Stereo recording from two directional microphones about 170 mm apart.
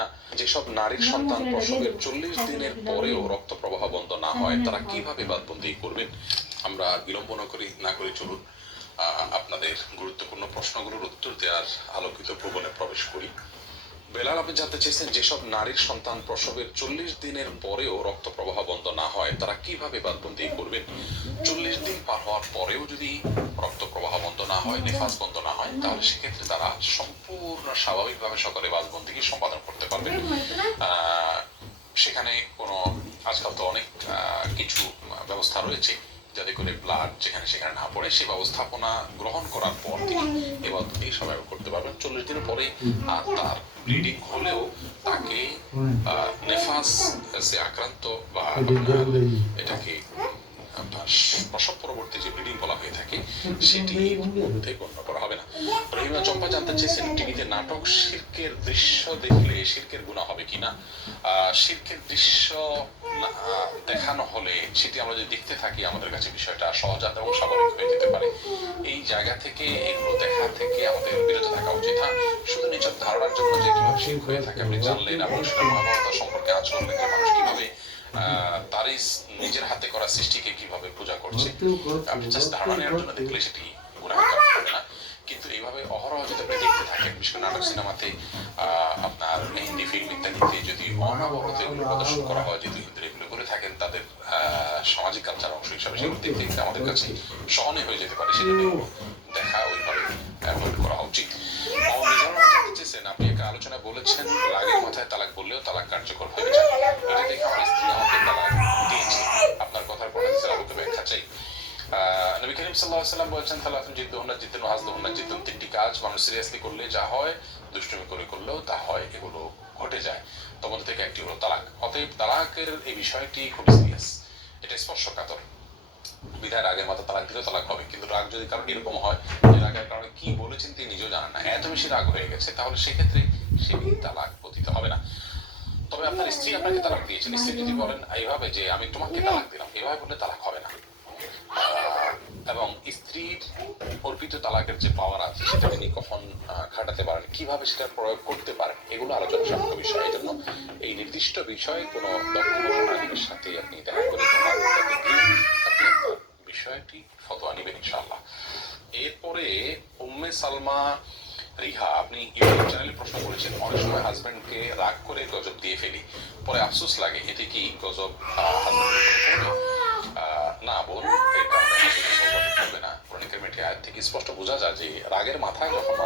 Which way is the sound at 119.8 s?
30° left (ahead or behind).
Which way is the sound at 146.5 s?
30° left (ahead or behind).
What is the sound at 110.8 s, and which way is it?
Music, 30° left (ahead or behind).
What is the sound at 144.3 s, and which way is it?
Speech, 30° left (ahead or behind).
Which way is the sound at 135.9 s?
30° left (ahead or behind).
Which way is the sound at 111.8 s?
30° left (ahead or behind).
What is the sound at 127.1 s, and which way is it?
A man's voice, 30° left (ahead or behind).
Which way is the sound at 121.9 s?
30° left (ahead or behind).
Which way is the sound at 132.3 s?
30° left (ahead or behind).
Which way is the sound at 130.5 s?
30° left (ahead or behind).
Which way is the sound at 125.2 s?
30° left (ahead or behind).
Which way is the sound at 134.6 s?
30° left (ahead or behind).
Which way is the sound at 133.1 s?
30° left (ahead or behind).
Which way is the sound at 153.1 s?
30° left (ahead or behind).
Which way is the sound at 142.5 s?
30° left (ahead or behind).